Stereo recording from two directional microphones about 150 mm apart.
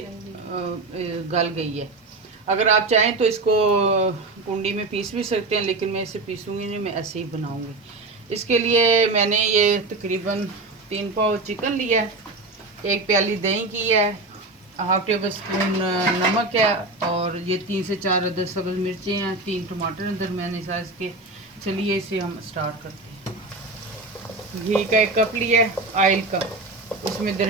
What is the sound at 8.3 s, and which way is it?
A woman's voice, 50° right (ahead or behind).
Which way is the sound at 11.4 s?
55° right (ahead or behind).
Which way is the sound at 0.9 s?
45° right (ahead or behind).